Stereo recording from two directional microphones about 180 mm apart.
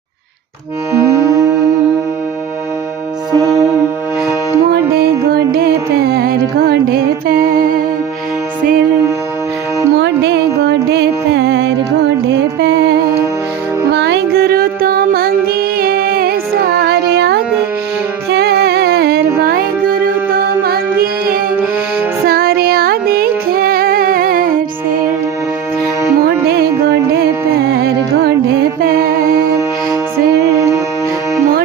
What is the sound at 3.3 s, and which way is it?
Music, 15° right (ahead or behind).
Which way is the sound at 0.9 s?
15° right (ahead or behind).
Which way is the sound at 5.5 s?
60° right (ahead or behind).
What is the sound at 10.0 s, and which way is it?
Music, 70° right (ahead or behind).